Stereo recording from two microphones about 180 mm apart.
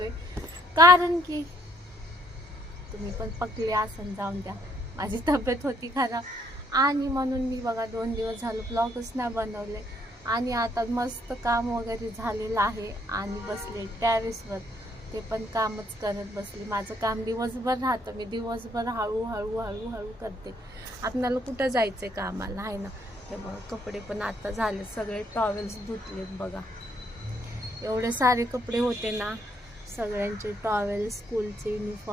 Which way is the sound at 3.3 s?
15° right (ahead or behind).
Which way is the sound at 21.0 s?
15° right (ahead or behind).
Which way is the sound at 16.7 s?
20° right (ahead or behind).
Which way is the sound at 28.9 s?
5° right (ahead or behind).